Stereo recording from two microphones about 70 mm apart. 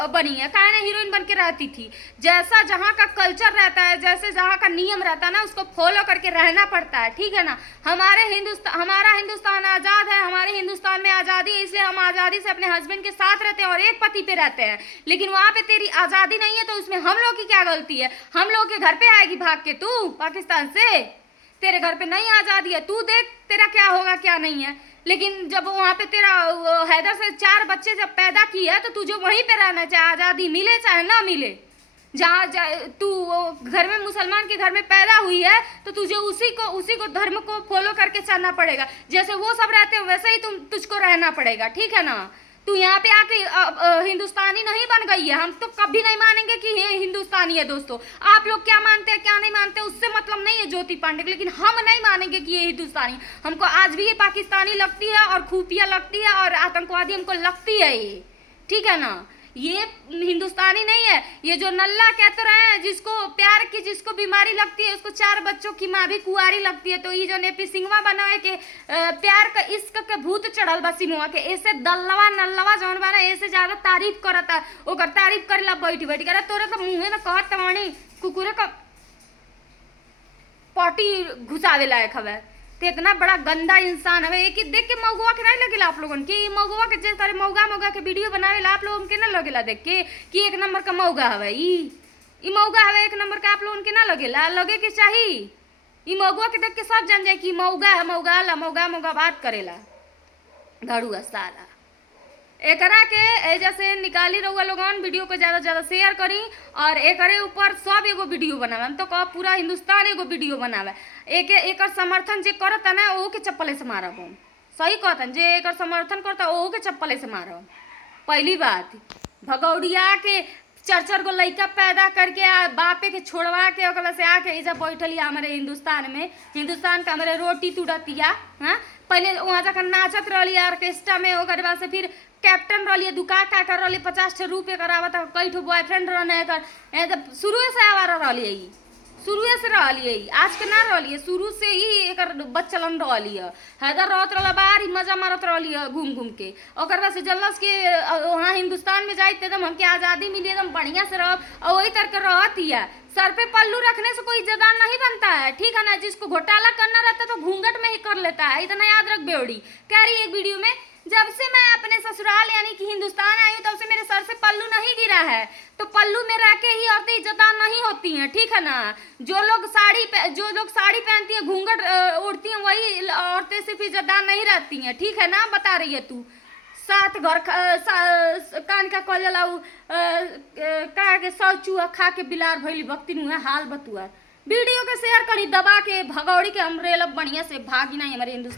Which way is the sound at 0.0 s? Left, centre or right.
Right.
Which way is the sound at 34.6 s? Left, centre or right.
Right.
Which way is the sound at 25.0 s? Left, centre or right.
Right.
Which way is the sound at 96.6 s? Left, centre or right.
Right.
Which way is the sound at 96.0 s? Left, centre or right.
Right.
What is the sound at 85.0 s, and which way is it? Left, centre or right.
A woman's voice, right.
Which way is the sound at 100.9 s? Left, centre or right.
Right.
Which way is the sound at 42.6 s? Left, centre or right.
Right.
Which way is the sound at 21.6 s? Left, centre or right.
Right.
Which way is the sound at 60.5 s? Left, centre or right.
Right.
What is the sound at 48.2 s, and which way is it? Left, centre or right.
A woman's voice, right.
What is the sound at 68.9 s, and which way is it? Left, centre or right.
A woman's voice, right.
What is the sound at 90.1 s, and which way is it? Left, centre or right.
A woman's voice, right.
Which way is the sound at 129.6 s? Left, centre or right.
Right.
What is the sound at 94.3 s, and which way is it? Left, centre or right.
Speech, right.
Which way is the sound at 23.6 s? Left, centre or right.
Right.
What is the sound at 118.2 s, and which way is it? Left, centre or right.
A woman's voice, right.